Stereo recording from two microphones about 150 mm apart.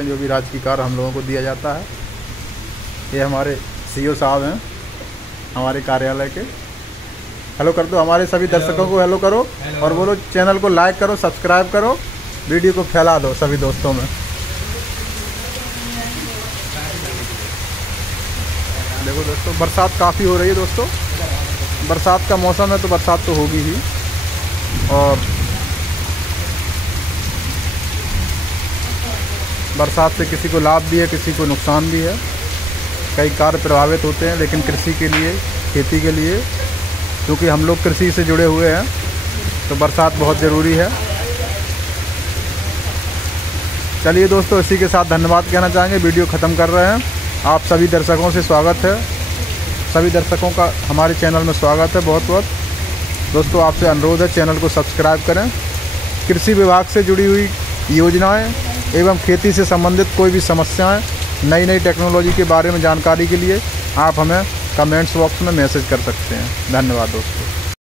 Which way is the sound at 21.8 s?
15° left (ahead or behind).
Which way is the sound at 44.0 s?
10° left (ahead or behind).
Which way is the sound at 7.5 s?
15° left (ahead or behind).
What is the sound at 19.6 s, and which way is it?
Speech, 5° left (ahead or behind).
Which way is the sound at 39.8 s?
10° left (ahead or behind).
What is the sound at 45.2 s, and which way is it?
Speech, 10° left (ahead or behind).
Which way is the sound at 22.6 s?
15° left (ahead or behind).